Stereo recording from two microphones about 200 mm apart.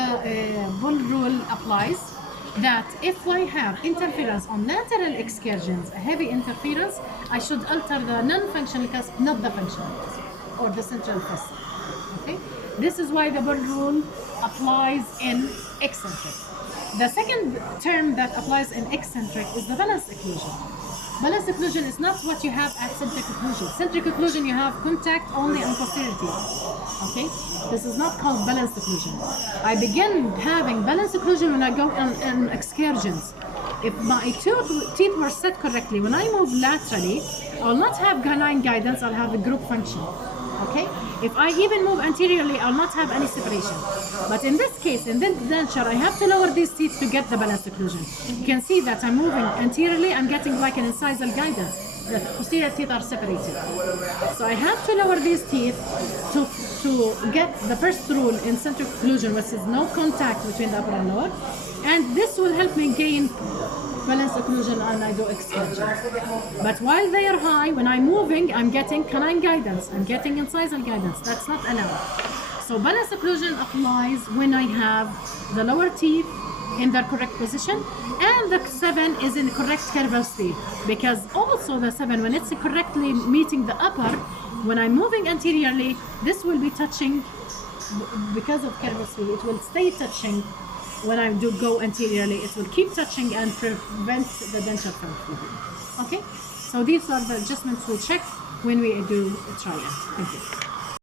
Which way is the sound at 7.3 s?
45° left (ahead or behind).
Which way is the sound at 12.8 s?
40° left (ahead or behind).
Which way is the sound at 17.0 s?
50° left (ahead or behind).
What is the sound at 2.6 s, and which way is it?
A woman's voice, 45° left (ahead or behind).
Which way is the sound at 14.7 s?
40° left (ahead or behind).